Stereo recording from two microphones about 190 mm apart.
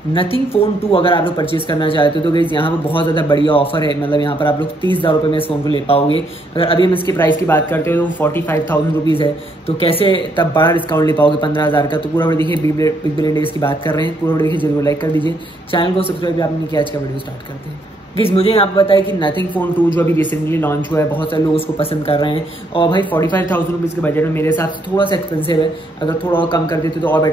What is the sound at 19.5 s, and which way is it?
Speech, 10° left (ahead or behind).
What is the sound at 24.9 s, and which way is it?
Speech, 25° left (ahead or behind).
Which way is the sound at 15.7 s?
25° left (ahead or behind).